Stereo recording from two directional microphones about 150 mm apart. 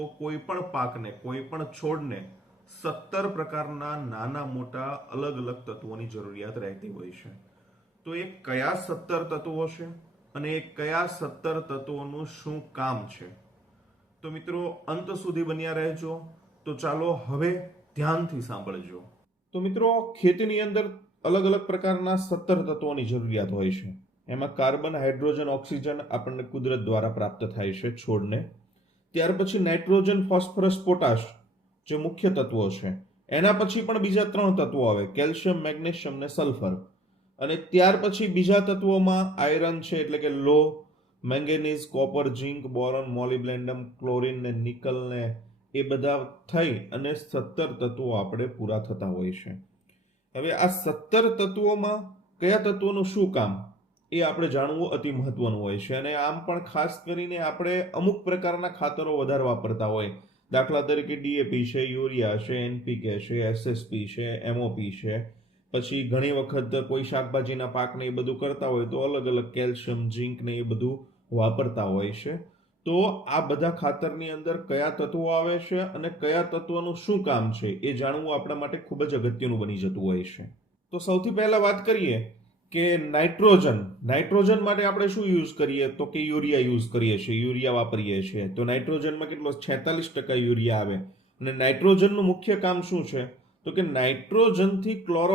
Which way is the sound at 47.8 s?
40° left (ahead or behind).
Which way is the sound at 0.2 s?
Centre (ahead or behind).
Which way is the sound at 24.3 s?
45° left (ahead or behind).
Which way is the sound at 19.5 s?
40° left (ahead or behind).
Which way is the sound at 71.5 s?
40° left (ahead or behind).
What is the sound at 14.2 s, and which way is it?
A man's voice, centre (ahead or behind).